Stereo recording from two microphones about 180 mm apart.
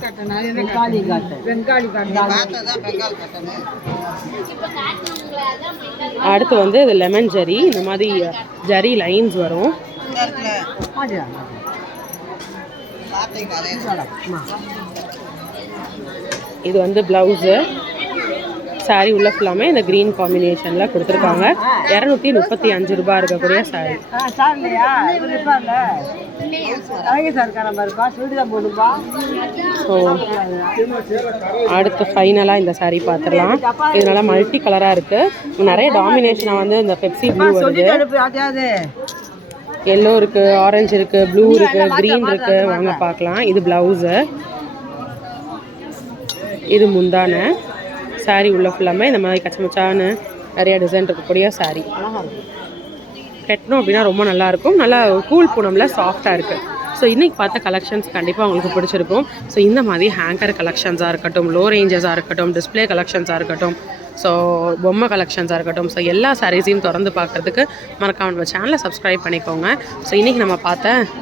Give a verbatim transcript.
வெங்காளி காட்டு வெங்காளி காட்டு. அடுத்து வந்து இது லெமன் ஜரி, இந்த மாதிரி ஜரி லைன்ஸ் வரும். இது வந்து பிளவுஸு, சாரி உள்ள ஃபுல்லாமே இந்த க்ரீன் காம்பினேஷனில் கொடுத்துருக்காங்க. இரநூத்தி முப்பத்தி அஞ்சு ரூபா இருக்கக்கூடிய சாரி. ஸோ அடுத்து ஃபைனலாக இந்த சாரி பார்த்துடலாம். இதனால மல்டி கலராக இருக்குது. நிறைய டாமினேஷனாக வந்து இந்த பெப்சி ப்ளூ வருது. எல்லோ இருக்குது, ஆரஞ்சு இருக்குது, ப்ளூ இருக்குது, க்ரீன் இருக்குது. வாங்க பார்க்கலாம். இது ப்ளவுஸு, இது முந்தான சாரி உள்ள ஃபுல்லாமே இந்த மாதிரி கச்சமச்சான்னு நிறைய டிசைன் இருக்கக்கூடிய சாரி. கட்டணும் அப்படின்னா ரொம்ப நல்லாயிருக்கும். நல்லா கூல் பூனம்ல சாஃப்டாக இருக்குது. ஸோ இன்றைக்கி பார்த்த கலெக்ஷன்ஸ் கண்டிப்பாக உங்களுக்கு பிடிச்சிருக்கும். ஸோ இந்த மாதிரி ஹேங்கர் கலெக்ஷன்ஸாக இருக்கட்டும், லோ ரேஞ்சஸாக இருக்கட்டும், டிஸ்பிளே கலெக்ஷன்ஸாக இருக்கட்டும், ஸோ பொம்மை கலெக்ஷன்ஸாக இருக்கட்டும், ஸோ எல்லா சாரீஸையும் திறந்து பார்க்குறதுக்கு மறக்காம நம்ம சேனலை சப்ஸ்கிரைப் பண்ணிக்கோங்க. ஸோ இன்றைக்கி நம்ம பார்த்த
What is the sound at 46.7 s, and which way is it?
Speech, 15° right (ahead or behind).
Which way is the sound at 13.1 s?
65° right (ahead or behind).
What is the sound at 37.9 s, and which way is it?
Speech, 10° left (ahead or behind).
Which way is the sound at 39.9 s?
15° right (ahead or behind).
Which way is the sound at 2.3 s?
55° right (ahead or behind).